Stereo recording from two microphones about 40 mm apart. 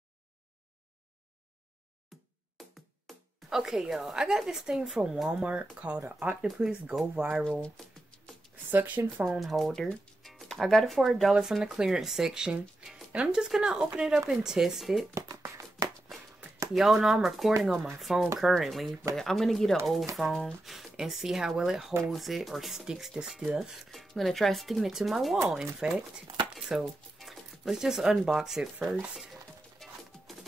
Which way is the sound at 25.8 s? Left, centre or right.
Right.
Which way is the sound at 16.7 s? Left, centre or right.
Centre.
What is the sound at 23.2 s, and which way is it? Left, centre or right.
Speech, centre.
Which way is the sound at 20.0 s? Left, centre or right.
Centre.